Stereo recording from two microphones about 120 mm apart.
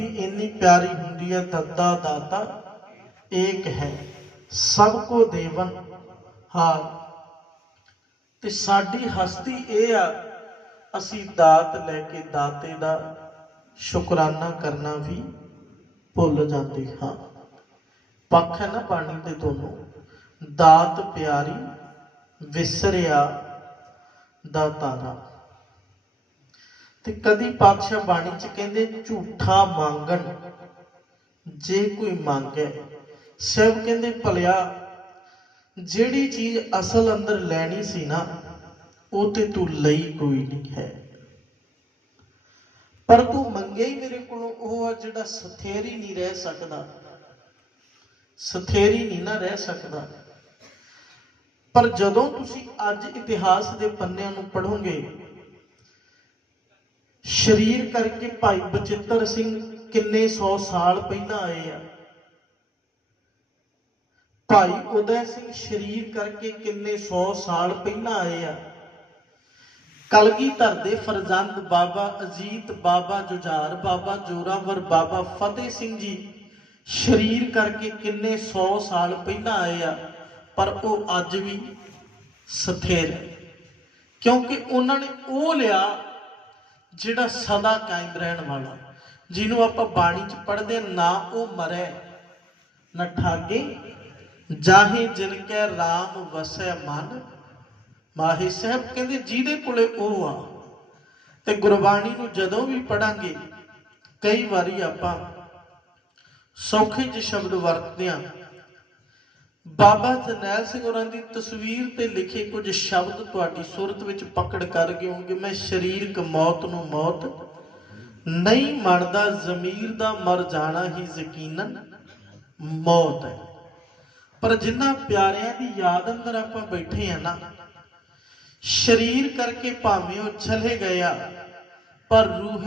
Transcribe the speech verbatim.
ਇੰਨੀ ਪਿਆਰੀ ਹੁੰਦੀ ਹੈ। ਦੱਦਾ ਦਾਤਾ ਏਕ ਹੈ ਸਭ ਕੋ ਦੇਵਨ ਹਾਲ। ਤੇ ਸਾਡੀ ਹਸਤੀ ਇਹ ਆ, ਅਸੀਂ ਦਾਤ ਲੈ ਕੇ ਦਾਤੇ ਦਾ ਸ਼ੁਕਰਾਨਾ ਕਰਨਾ ਵੀ ਭੁੱਲ ਜਾਂਦੇ ਹਾਂ। ਪੱਖ ਹੈ ਨਾ ਬਾਣੀ ਦੇ ਦੋਨੋਂ, ਦਾਤ ਪਿਆਰੀ ਵਿਸਰਿਆ ਦਾਤਾਰਾ। ਤੇ ਕਦੀ ਪਾਤਸ਼ਾਹ ਬਾਣੀ ਚ ਕਹਿੰਦੇ ਝੂਠਾ ਮੰਗਣ ਜੇ ਕੋਈ ਮੰਗੇ, ਸਭ ਕਹਿੰਦੇ ਭਲਿਆ ਜਿਹੜੀ ਚੀਜ਼ ਅਸਲ ਅੰਦਰ ਲੈਣੀ ਸੀ ਨਾ ਉਹ ਤੇ ਤੂੰ ਲਈ ਕੋਈ ਨਹੀਂ ਹੈ, ਪਰ ਤੂੰ ਮੰਗੇ ਹੀ ਮੇਰੇ ਕੋਲੋਂ ਉਹ ਆ ਜਿਹੜਾ ਸਥਿਰ ਹੀ ਨਹੀਂ ਰਹਿ ਸਕਦਾ, ਸਥਿਰ ਹੀ ਨਹੀਂ ਨਾ ਰਹਿ ਸਕਦਾ। ਪਰ ਜਦੋਂ ਤੁਸੀਂ ਅੱਜ ਇਤਿਹਾਸ ਦੇ ਪੰਨਿਆਂ ਨੂੰ ਪੜ੍ਹੋਗੇ, ਸ਼ਰੀਰ ਕਰਕੇ ਭਾਈ ਬਚਿੱਤਰ ਸਿੰਘ ਕਿੰਨੇ ਸੌ ਸਾਲ ਪਹਿਲਾਂ ਆਏ ਆ, ਭਾਈ ਉਦੈ ਸਿੰਘ ਸ਼ਰੀਰ ਕਰਕੇ ਕਿੰਨੇ ਸੌ ਸਾਲ ਪਹਿਲਾਂ ਆਏ ਆ, ਕਲਗੀਧਰ ਦੇ ਫਰਜ਼ੰਦ ਬਾਬਾ ਅਜੀਤ, ਬਾਬਾ ਜੁਝਾਰ, ਬਾਬਾ ਜੋਰਾਵਰ, ਬਾਬਾ ਫਤਿਹ ਸਿੰਘ ਜੀ ਸ਼ਰੀਰ ਕਰਕੇ ਕਿੰਨੇ ਸੌ ਸਾਲ ਪਹਿਲਾਂ ਆਏ ਆ, ਪਰ ਉਹ ਅੱਜ ਵੀ ਸਥਿਰ, ਕਿਉਂਕਿ ਉਹਨਾਂ ਨੇ ਉਹ ਲਿਆ ਜਿਹੜਾ ਸਦਾ ਕਾਇਮ ਰਹਿਣ ਵਾਲਾ, ਜਿਹਨੂੰ ਆਪਾਂ ਬਾਣੀ ਚ ਪੜ੍ਹਦੇ ਨਾ ਉਹ ਮਰੇ ਨਾ ਠਾਗੇ, ਜਾਹੇ ਜਿਨ ਕੈ ਰਾਮ ਵਸੈ ਮਨ ਮਾਹੀ। ਸਾਹਿਬ ਕਹਿੰਦੇ ਜਿਹਦੇ ਕੋਲੇ ਉਹ ਆ। ਤੇ ਗੁਰਬਾਣੀ ਨੂੰ ਜਦੋਂ ਵੀ ਪੜਾਂਗੇ, ਕਈ ਵਾਰੀ ਆਪਾਂ ਸੌਖੇ ਜਿਹੇ ਸ਼ਬਦ ਵਰਤਦੇ ਹਾਂ। ਬਾਬਾ ਜਰਨੈਲ ਸਿੰਘ ਹੋਰਾਂ ਦੀ ਤਸਵੀਰ ਤੇ ਲਿਖੇ ਕੁਝ ਸ਼ਬਦ ਤੁਹਾਡੀ ਸੁਰਤ ਵਿੱਚ ਪਕੜ ਕਰ ਗਏ ਹੋਣਗੇ। ਮੈਂ ਸਰੀਰਕ ਮੌਤ ਨੂੰ ਮੌਤ ਨਹੀਂ ਮੰਨਦਾ, ਜ਼ਮੀਰ ਦਾ ਮਰ ਜਾਣਾ ਹੀ ਯਕੀਨਨ ਮੌਤ ਹੈ। ਪਰ ਜਿਨ੍ਹਾਂ ਪਿਆਰਿਆਂ ਦੀ ਯਾਦ ਅੰਦਰ ਆਪਾਂ ਬੈਠੇ ਆ ਨਾ, ਸਰੀਰ ਕਰਕੇ ਭਾਵੇਂ ਉਹ ਚਲੇ ਗਿਆ, ਪਰ ਰੂਹ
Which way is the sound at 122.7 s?
5° left (ahead or behind).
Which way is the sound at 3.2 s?
5° left (ahead or behind).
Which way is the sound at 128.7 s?
Centre (ahead or behind).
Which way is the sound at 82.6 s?
5° left (ahead or behind).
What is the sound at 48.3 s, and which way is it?
A man's voice, centre (ahead or behind).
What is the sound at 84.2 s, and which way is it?
A man's voice, 5° left (ahead or behind).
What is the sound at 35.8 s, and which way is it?
Music, centre (ahead or behind).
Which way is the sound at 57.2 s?
5° left (ahead or behind).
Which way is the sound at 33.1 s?
Centre (ahead or behind).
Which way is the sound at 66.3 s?
5° left (ahead or behind).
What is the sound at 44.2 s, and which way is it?
A man's voice, 35° right (ahead or behind).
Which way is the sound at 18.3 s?
Centre (ahead or behind).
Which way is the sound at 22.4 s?
5° left (ahead or behind).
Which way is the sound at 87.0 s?
5° left (ahead or behind).